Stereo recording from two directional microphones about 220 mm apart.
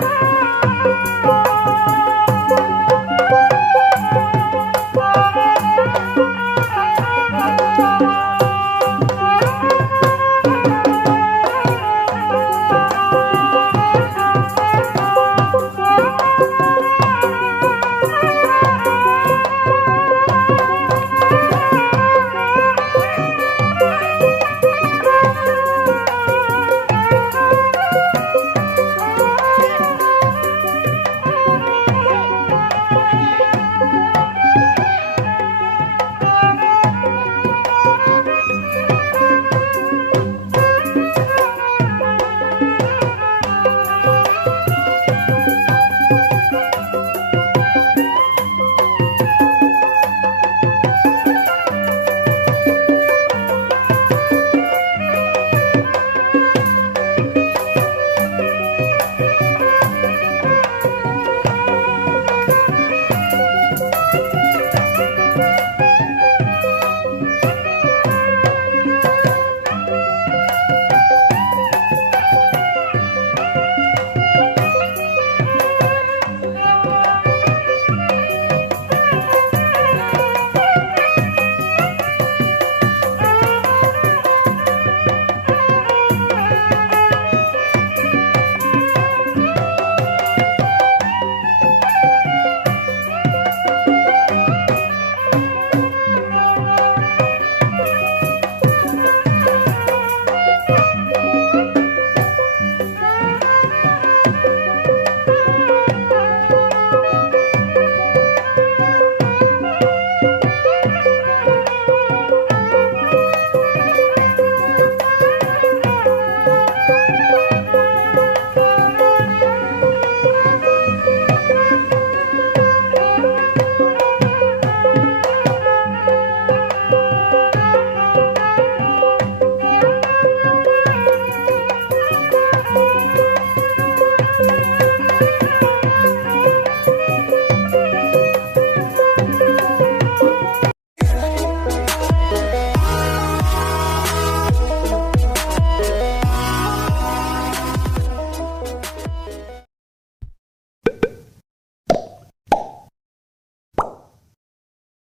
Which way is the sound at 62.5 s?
40° right (ahead or behind).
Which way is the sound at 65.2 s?
40° right (ahead or behind).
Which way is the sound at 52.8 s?
30° right (ahead or behind).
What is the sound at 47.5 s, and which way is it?
Music, 45° right (ahead or behind).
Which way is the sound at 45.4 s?
45° right (ahead or behind).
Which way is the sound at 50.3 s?
35° right (ahead or behind).